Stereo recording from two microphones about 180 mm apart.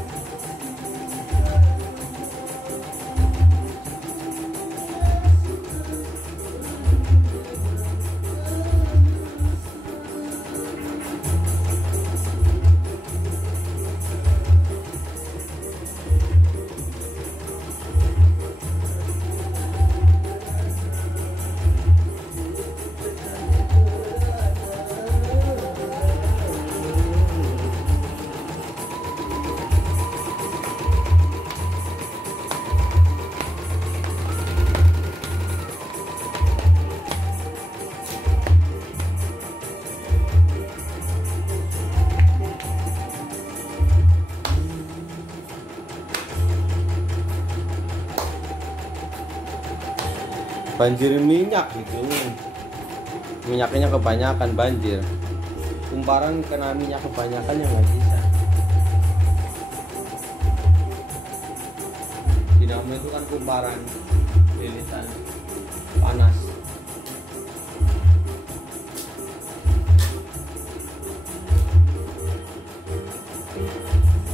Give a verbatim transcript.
Banjir minyak gitu, minyaknya kebanyakan banjir, kumparan kena minyak kebanyakan yang nggak bisa. Dinamo itu kan kumparan lilitan panas.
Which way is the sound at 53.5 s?
Centre (ahead or behind).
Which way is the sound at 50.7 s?
20° right (ahead or behind).